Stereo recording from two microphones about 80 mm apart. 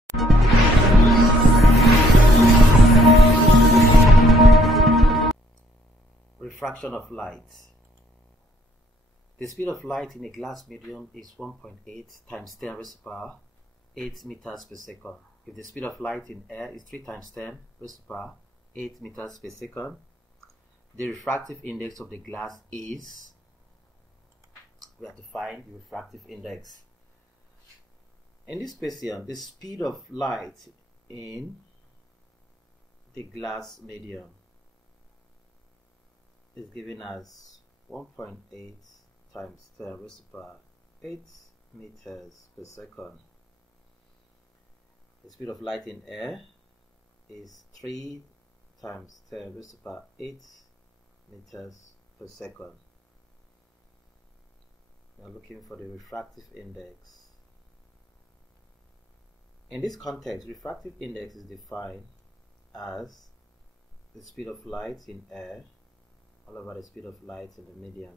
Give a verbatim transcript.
Refraction of light. The speed of light in a glass medium is one point eight times ten raised to the power eight meters per second. If the speed of light in air is three times ten raised to the power eight meters per second, the refractive index of the glass is, we have to find the refractive index. In this question, the speed of light in the glass medium is given as one point eight times ten raised to the power eight meters per second. The speed of light in air is three times ten raised to the power eight meters per second. We are looking for the refractive index. In this context, refractive index is defined as the speed of light in air all over the speed of light in the medium.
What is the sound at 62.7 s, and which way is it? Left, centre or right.
Speech, centre.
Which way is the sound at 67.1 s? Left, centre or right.
Centre.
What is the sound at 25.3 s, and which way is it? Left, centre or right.
Speech, centre.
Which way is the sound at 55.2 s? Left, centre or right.
Centre.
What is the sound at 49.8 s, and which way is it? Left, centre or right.
Speech, centre.